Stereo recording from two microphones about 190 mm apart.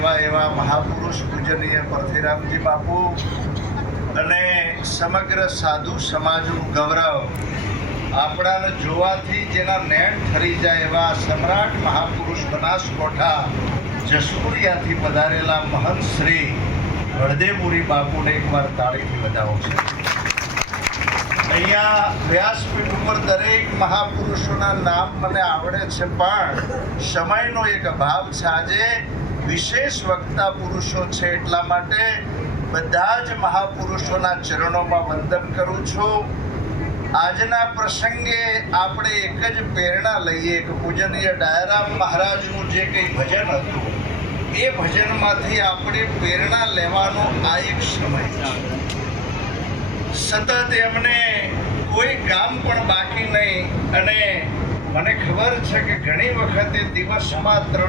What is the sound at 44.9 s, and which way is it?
Speech, 65° right (ahead or behind).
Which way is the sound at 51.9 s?
80° right.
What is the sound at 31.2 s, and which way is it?
A man's voice, 20° right (ahead or behind).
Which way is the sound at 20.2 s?
50° right (ahead or behind).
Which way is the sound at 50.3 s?
90° right.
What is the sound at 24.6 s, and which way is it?
A man's voice, 20° right (ahead or behind).